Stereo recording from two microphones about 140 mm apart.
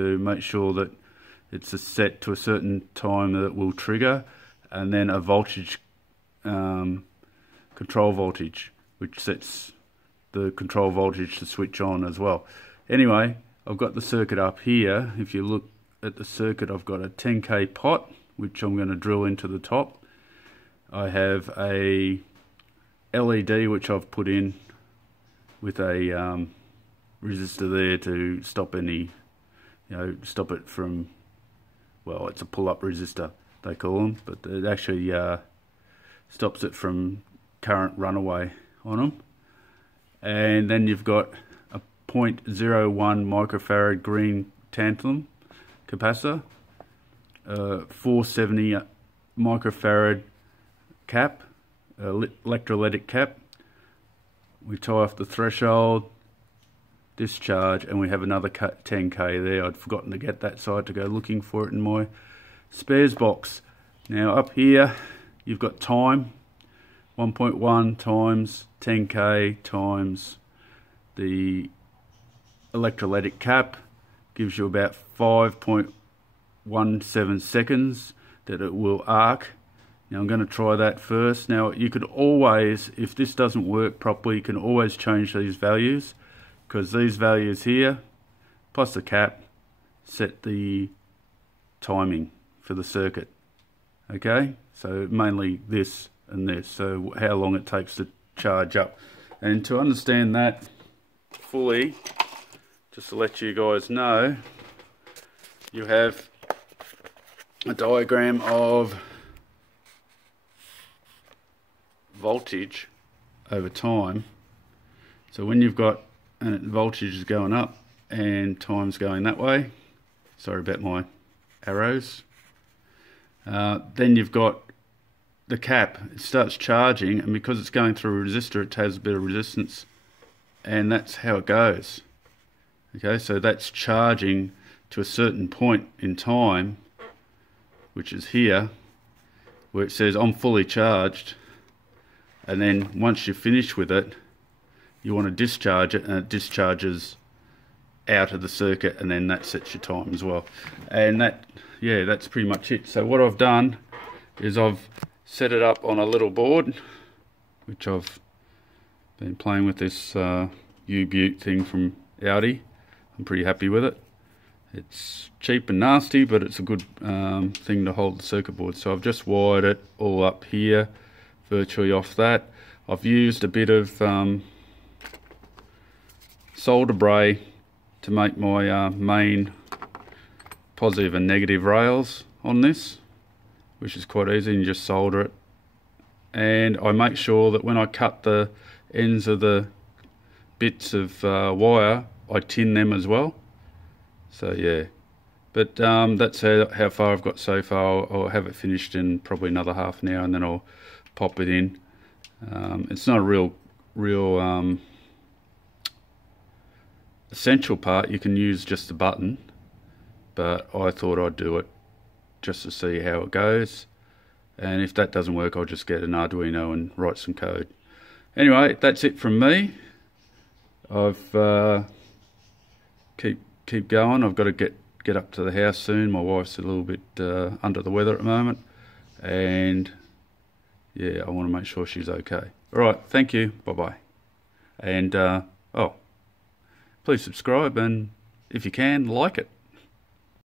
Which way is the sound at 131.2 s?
Centre (ahead or behind).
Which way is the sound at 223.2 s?
Centre (ahead or behind).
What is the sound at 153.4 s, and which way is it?
Speech, 5° right (ahead or behind).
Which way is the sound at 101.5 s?
10° right (ahead or behind).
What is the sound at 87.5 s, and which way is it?
Speech, 15° right (ahead or behind).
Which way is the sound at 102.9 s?
15° right (ahead or behind).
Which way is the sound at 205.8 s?
Centre (ahead or behind).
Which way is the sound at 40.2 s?
15° right (ahead or behind).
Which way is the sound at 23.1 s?
15° right (ahead or behind).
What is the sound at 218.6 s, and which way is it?
Speech, centre (ahead or behind).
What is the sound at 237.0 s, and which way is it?
Speech, centre (ahead or behind).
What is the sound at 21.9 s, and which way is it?
Clicking, 15° right (ahead or behind).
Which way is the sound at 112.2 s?
Centre (ahead or behind).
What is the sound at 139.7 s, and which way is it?
Speech, centre (ahead or behind).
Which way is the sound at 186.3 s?
Centre (ahead or behind).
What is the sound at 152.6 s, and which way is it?
Speech, 20° right (ahead or behind).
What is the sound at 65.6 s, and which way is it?
Speech, 15° right (ahead or behind).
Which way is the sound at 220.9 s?
15° left (ahead or behind).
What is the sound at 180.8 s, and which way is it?
Speech, centre (ahead or behind).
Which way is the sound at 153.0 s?
20° right (ahead or behind).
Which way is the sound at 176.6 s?
Centre (ahead or behind).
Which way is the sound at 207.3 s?
Centre (ahead or behind).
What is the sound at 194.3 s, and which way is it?
Speech, 5° left (ahead or behind).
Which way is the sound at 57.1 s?
15° right (ahead or behind).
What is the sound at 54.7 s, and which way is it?
Speech, 15° right (ahead or behind).